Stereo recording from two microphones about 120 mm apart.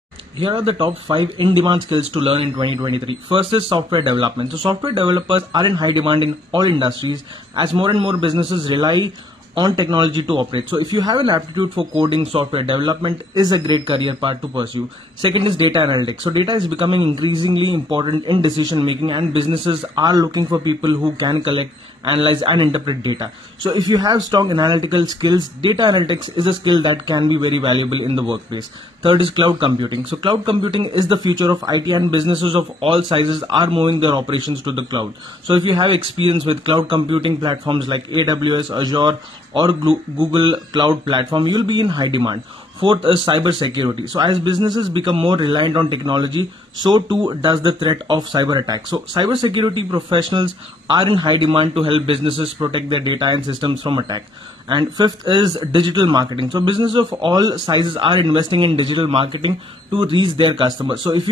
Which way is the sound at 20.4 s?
35° right (ahead or behind).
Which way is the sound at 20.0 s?
35° right (ahead or behind).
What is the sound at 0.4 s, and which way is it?
Speech, 45° right (ahead or behind).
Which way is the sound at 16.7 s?
50° right (ahead or behind).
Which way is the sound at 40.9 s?
35° right (ahead or behind).